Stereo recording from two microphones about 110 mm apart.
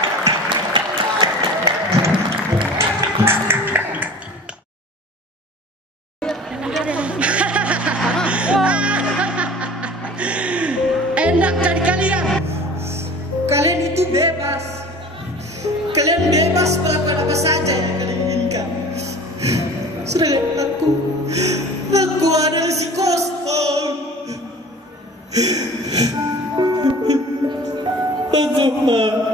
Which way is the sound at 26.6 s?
40° right (ahead or behind).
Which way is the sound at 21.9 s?
30° right (ahead or behind).